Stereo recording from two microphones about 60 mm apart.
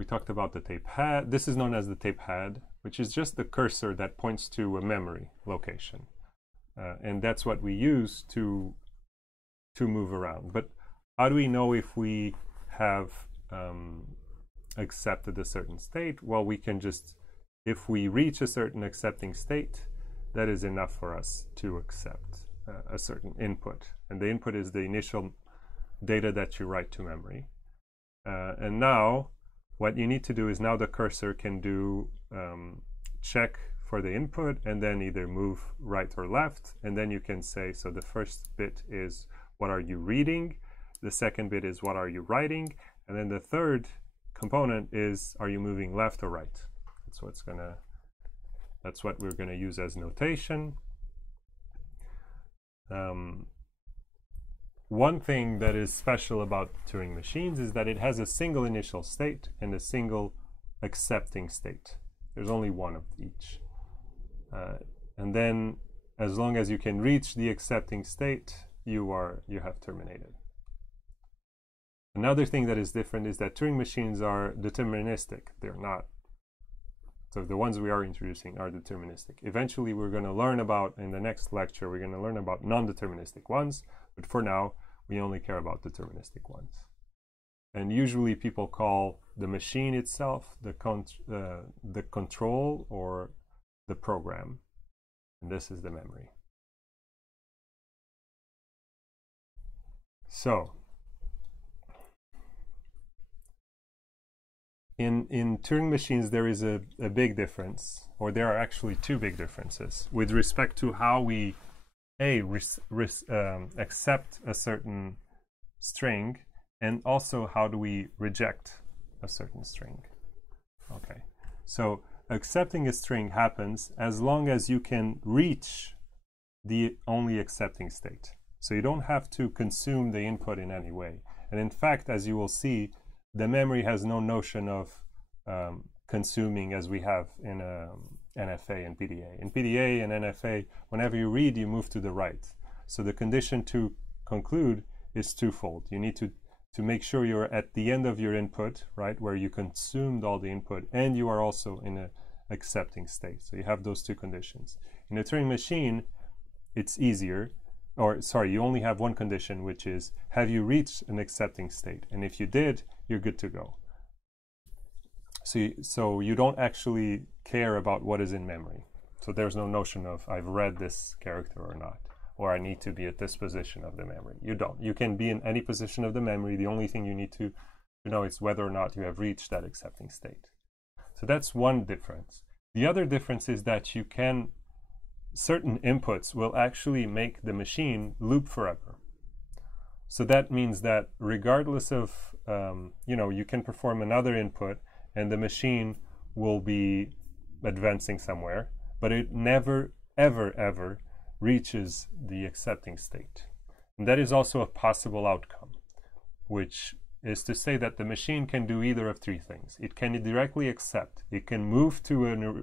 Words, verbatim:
We talked about the tape head. This is known as the tape head, which is just the cursor that points to a memory location. Uh, and that's what we use to, to move around. But how do we know if we have um, accepted a certain state? Well, we can just, if we reach a certain accepting state, that is enough for us to accept uh, a certain input. And the input is the initial data that you write to memory. Uh, and now, what you need to do is now the cursor can do um, check for the input and then either move right or left. And then you can say, so the first bit is what are you reading? The second bit is what are you writing? And then the third component is are you moving left or right? That's what's gonna, that's what we're gonna use as notation. Um, One thing that is special about Turing machines is that it has a single initial state and a single accepting state. There's only one of each. Uh, and then as long as you can reach the accepting state, you are you have terminated. Another thing that is different is that Turing machines are deterministic. They're not. So the ones we are introducing are deterministic. Eventually we're going to learn about, in the next lecture, we're going to learn about non-deterministic ones. But for now, we only care about deterministic ones. And usually people call the machine itself the, con uh, the control or the program. And this is the memory. So, in, in Turing machines, there is a, a big difference, or there are actually two big differences with respect to how we A, res, res, um, accept a certain string, and also how do we reject a certain string. Okay, so accepting a string happens as long as you can reach the only accepting state. So you don't have to consume the input in any way. And in fact, as you will see, the memory has no notion of um, consuming as we have in a N F A and P D A. In P D A and N F A, whenever you read, you move to the right. So the condition to conclude is twofold. You need to, to make sure you're at the end of your input, right, where you consumed all the input, and you are also in an accepting state. So you have those two conditions. In a Turing machine, it's easier, or sorry, you only have one condition, which is, have you reached an accepting state? And if you did, you're good to go. So you, so you don't actually care about what is in memory. So there's no notion of I've read this character or not, or I need to be at this position of the memory. You don't. You can be in any position of the memory. The only thing you need to, to know is whether or not you have reached that accepting state. So that's one difference. The other difference is that you can, certain inputs will actually make the machine loop forever. So that means that regardless of, um, you know, you can perform another input and the machine will be advancing somewhere, but it never, ever, ever reaches the accepting state. And that is also a possible outcome, which is to say that the machine can do either of three things. It can directly accept, it can move to an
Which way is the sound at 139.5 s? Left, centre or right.
Right.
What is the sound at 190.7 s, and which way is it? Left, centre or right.
Speech, right.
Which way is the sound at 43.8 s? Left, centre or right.
Right.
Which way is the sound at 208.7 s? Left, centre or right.
Centre.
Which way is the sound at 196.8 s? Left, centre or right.
Centre.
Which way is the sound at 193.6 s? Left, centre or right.
Right.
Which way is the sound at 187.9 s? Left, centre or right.
Centre.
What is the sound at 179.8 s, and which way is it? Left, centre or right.
Speech, centre.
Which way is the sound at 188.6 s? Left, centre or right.
Centre.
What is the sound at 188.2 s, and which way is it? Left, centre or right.
Speech, right.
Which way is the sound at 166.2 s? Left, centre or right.
Right.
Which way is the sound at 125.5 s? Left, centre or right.
Right.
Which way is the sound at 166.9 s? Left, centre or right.
Centre.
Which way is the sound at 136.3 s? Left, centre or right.
Centre.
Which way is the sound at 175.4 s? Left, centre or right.
Right.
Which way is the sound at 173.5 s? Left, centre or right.
Right.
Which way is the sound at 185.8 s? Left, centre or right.
Centre.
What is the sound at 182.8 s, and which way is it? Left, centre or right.
Speech, centre.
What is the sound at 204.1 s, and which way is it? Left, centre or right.
Speech, left.